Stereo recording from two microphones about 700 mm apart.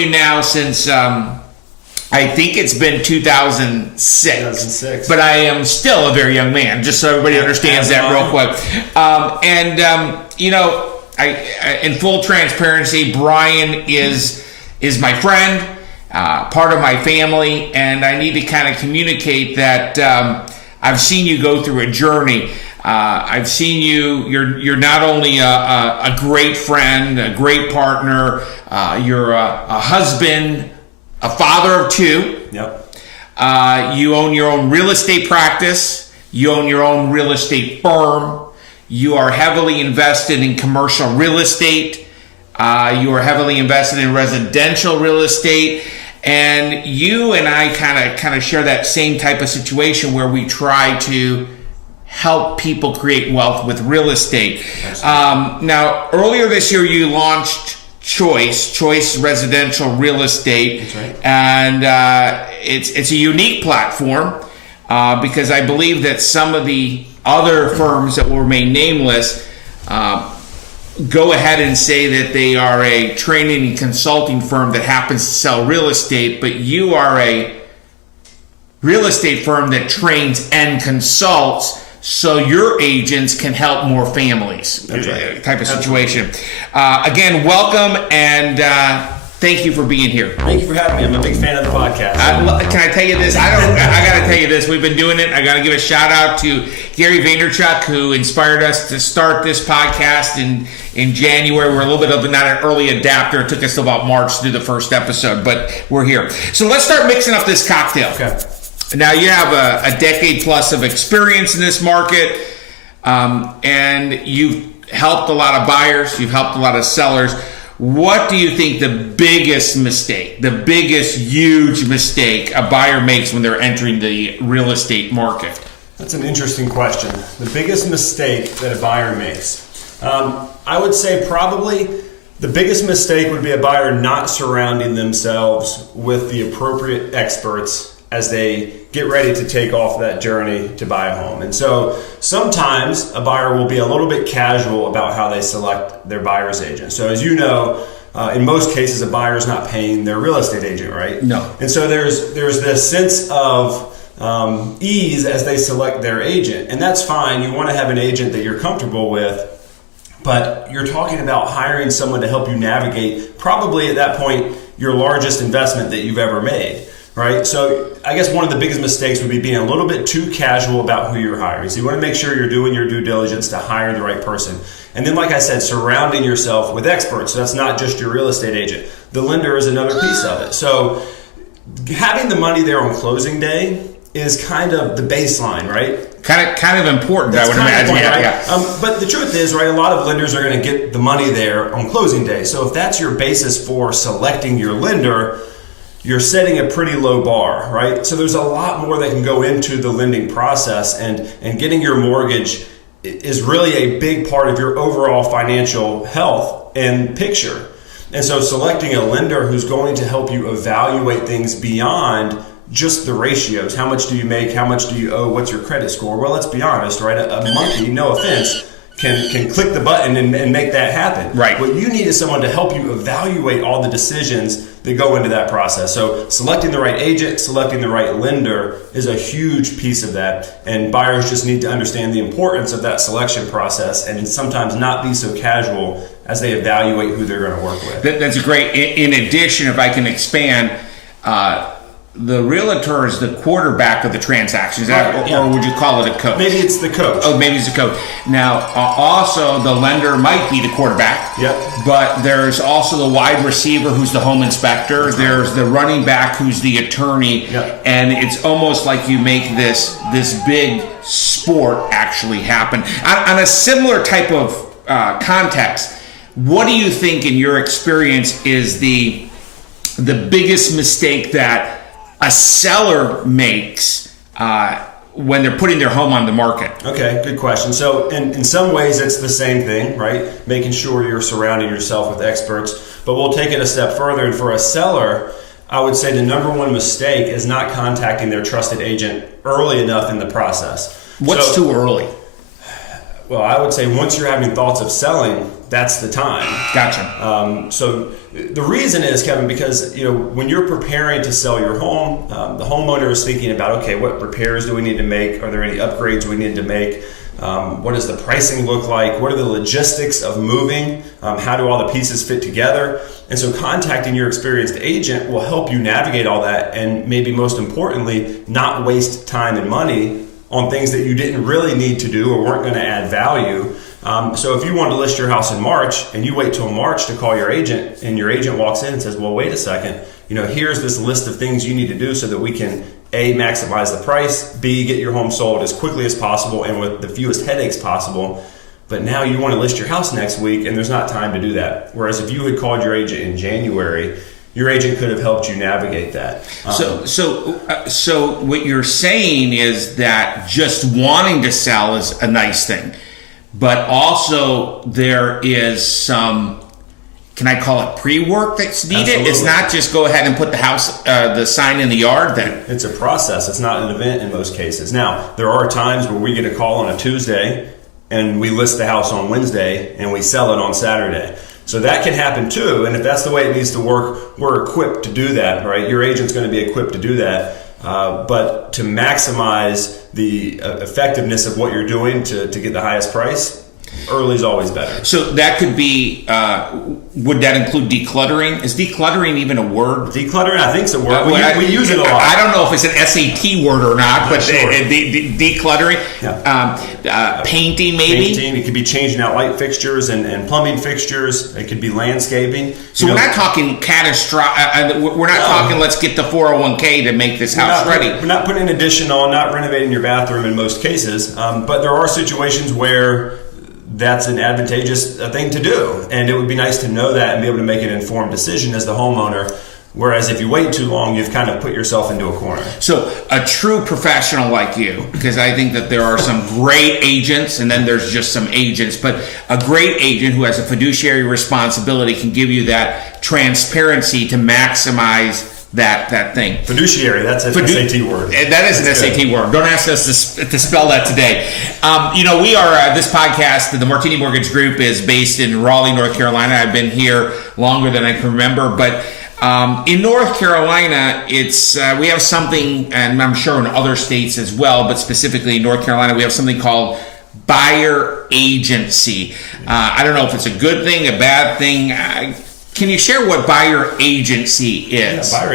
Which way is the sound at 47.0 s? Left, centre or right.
Centre.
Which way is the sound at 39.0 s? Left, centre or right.
Centre.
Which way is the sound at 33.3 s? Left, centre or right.
Centre.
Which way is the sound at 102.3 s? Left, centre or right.
Centre.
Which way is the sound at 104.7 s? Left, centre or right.
Centre.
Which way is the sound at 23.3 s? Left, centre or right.
Centre.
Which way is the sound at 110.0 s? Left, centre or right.
Centre.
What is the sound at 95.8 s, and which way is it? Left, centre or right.
Speech, centre.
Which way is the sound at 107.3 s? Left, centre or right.
Centre.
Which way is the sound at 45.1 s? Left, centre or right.
Centre.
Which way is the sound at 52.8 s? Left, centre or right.
Centre.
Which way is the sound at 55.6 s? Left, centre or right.
Centre.